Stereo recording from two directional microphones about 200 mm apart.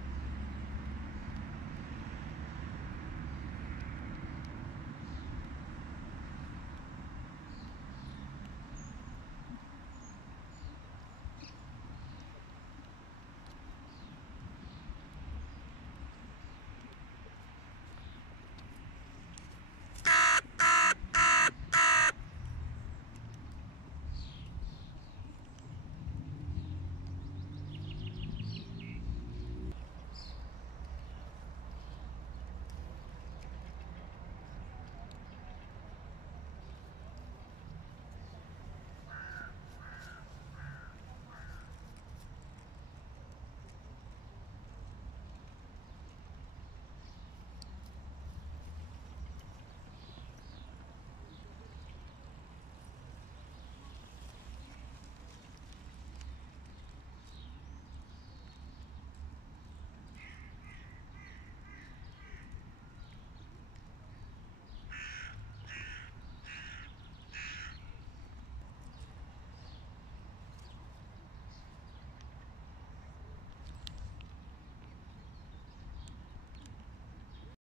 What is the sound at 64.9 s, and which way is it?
Crow, 50° left (ahead or behind).